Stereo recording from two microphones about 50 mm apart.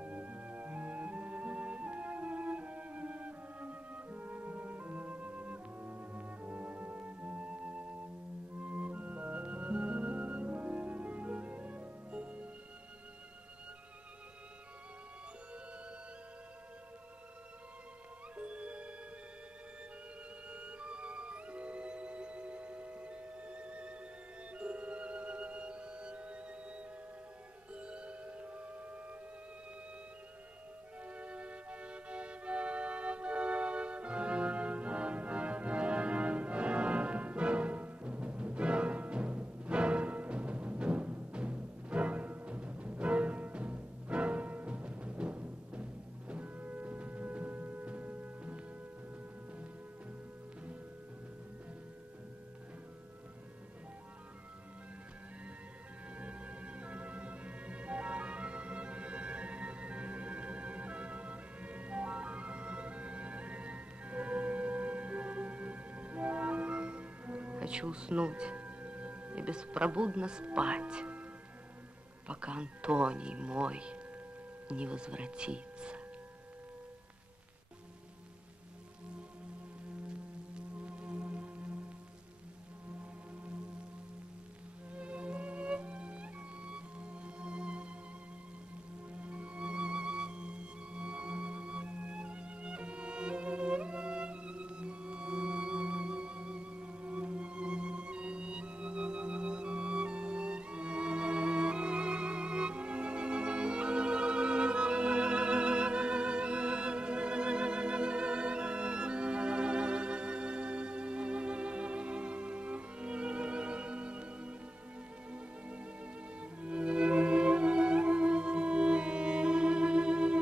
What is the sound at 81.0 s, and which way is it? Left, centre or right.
Music, right.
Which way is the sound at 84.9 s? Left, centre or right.
Right.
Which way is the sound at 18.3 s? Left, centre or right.
Right.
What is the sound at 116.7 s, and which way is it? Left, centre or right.
Music, right.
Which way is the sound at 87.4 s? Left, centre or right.
Right.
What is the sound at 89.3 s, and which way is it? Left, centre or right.
Music, right.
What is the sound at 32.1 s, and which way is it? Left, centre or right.
Music, right.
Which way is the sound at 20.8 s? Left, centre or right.
Right.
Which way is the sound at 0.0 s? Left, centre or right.
Right.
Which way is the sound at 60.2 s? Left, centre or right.
Right.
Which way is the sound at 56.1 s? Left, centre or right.
Right.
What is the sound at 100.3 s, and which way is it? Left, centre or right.
Music, right.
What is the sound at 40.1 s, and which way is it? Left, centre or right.
Timpani, right.